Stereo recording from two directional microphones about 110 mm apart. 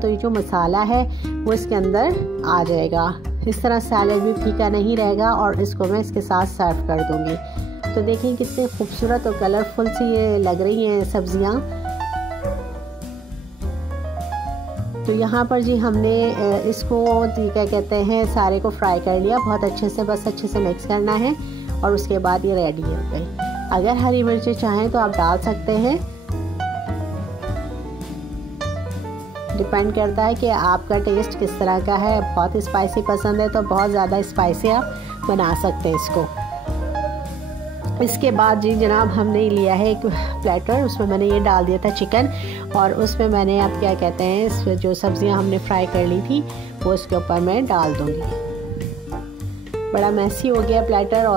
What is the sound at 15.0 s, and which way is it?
Speech, 40° right (ahead or behind).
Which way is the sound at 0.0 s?
30° right (ahead or behind).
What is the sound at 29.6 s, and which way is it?
Speech, 35° right (ahead or behind).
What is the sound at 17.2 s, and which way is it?
Speech, 30° right (ahead or behind).